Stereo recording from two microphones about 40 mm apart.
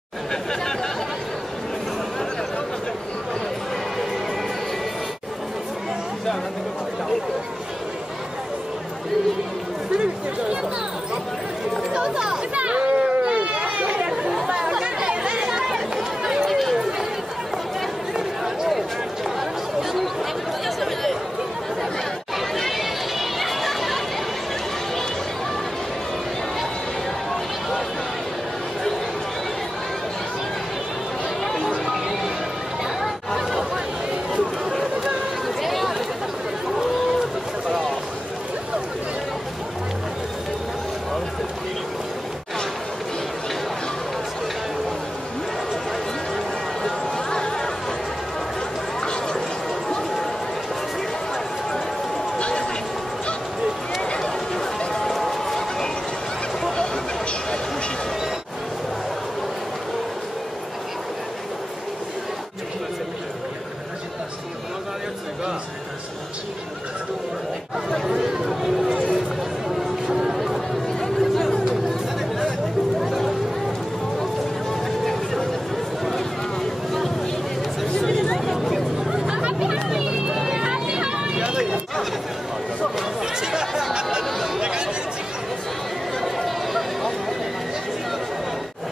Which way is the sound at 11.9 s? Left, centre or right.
Centre.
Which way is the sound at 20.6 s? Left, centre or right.
Centre.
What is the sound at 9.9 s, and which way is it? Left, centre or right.
Speech, right.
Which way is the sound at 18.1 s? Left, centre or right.
Centre.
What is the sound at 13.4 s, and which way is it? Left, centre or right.
Chatter, right.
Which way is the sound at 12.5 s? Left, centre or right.
Right.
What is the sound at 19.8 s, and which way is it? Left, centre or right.
Chatter, centre.